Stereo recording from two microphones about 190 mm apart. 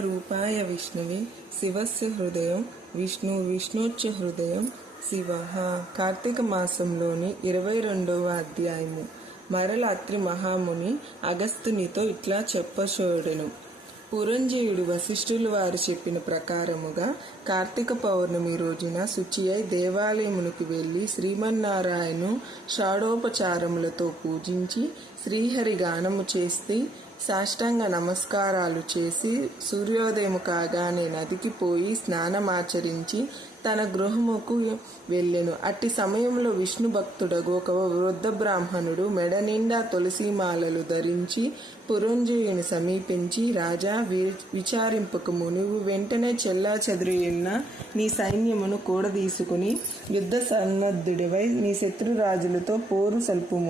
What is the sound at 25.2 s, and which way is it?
Speech, 20° right (ahead or behind).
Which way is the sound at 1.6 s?
30° right (ahead or behind).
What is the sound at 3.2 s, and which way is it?
A woman's voice, 30° right (ahead or behind).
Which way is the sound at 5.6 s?
25° right (ahead or behind).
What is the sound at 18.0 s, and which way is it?
Speech, 20° right (ahead or behind).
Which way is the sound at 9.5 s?
30° right (ahead or behind).